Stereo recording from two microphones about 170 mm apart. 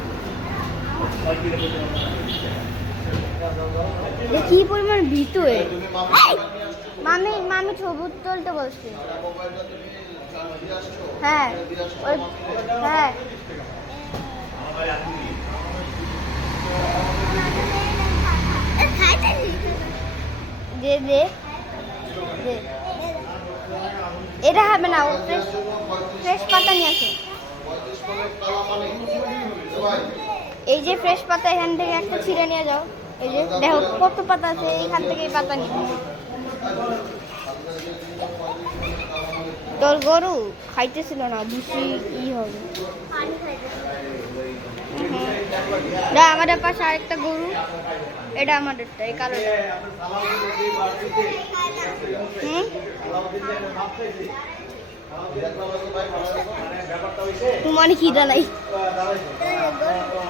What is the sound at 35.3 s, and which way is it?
A woman's voice, centre (ahead or behind).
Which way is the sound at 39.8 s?
5° right (ahead or behind).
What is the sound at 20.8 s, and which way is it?
A woman's voice, centre (ahead or behind).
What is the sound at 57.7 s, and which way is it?
A woman's voice, 40° left (ahead or behind).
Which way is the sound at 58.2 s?
15° left (ahead or behind).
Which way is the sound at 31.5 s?
15° left (ahead or behind).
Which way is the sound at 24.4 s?
Centre (ahead or behind).